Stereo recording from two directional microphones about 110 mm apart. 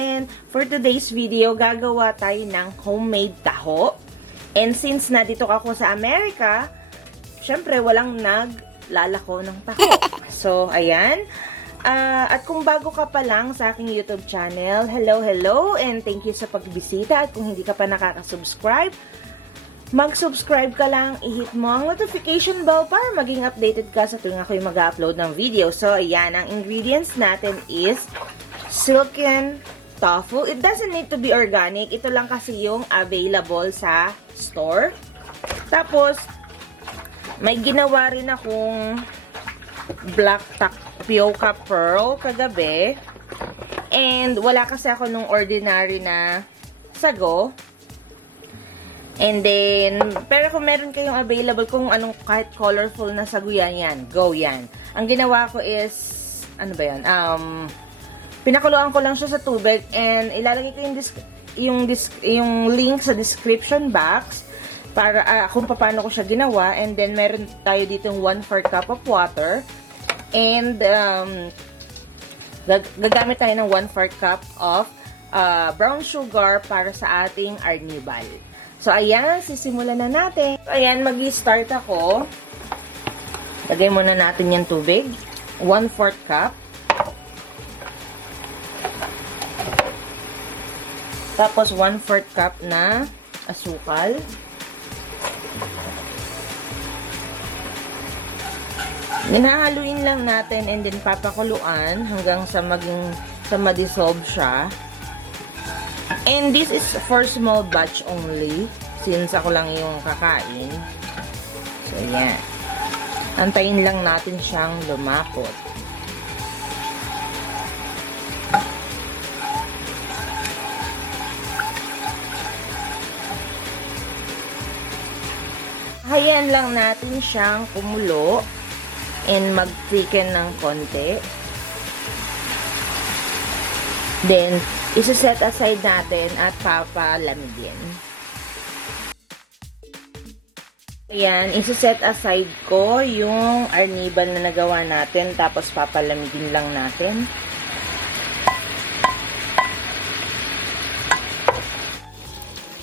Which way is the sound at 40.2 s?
20° right (ahead or behind).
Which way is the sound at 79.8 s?
35° right (ahead or behind).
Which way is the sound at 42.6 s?
20° right (ahead or behind).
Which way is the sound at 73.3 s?
30° right (ahead or behind).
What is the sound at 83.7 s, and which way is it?
A woman's voice, 20° right (ahead or behind).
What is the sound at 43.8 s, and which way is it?
Speech, 25° right (ahead or behind).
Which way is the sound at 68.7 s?
40° right (ahead or behind).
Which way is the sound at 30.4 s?
20° right (ahead or behind).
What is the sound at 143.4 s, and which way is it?
Speech, 40° right (ahead or behind).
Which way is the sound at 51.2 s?
25° right (ahead or behind).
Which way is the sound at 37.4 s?
25° right (ahead or behind).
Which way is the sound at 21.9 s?
25° right (ahead or behind).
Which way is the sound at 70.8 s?
25° right (ahead or behind).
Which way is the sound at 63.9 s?
30° right (ahead or behind).